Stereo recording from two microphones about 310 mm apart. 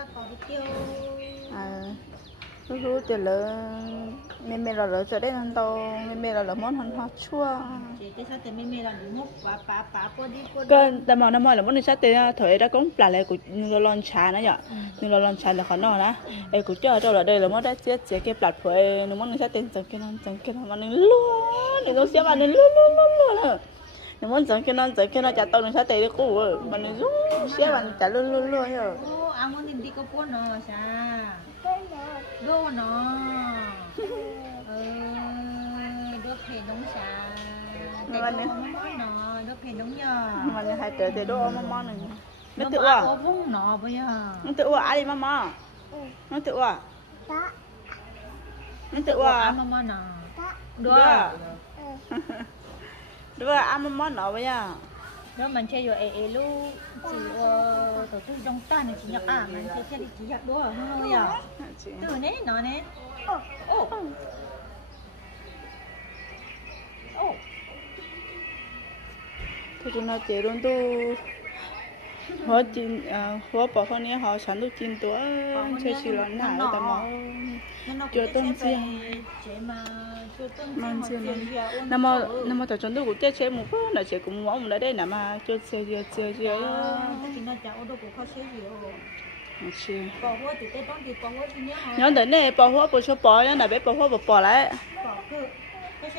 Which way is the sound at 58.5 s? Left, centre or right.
Left.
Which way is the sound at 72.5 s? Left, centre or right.
Centre.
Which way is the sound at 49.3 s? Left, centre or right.
Left.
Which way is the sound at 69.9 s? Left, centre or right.
Centre.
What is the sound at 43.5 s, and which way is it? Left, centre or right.
Speech, left.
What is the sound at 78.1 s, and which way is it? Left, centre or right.
A woman's voice, left.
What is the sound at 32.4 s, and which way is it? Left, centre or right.
Speech, left.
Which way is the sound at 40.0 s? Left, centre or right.
Left.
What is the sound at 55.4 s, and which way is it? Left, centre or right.
Speech, left.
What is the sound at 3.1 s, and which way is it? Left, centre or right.
A woman's voice, centre.